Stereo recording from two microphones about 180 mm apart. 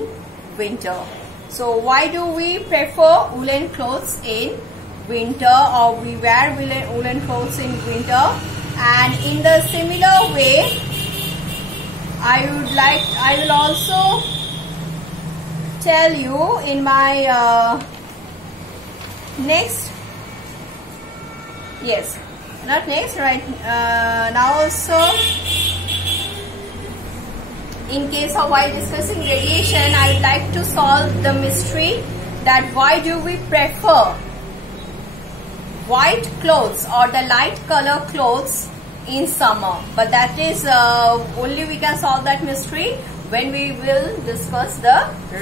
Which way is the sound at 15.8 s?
20° right (ahead or behind).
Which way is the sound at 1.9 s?
20° right (ahead or behind).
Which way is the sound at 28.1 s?
15° right (ahead or behind).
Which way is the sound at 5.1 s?
15° right (ahead or behind).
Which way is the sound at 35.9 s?
20° right (ahead or behind).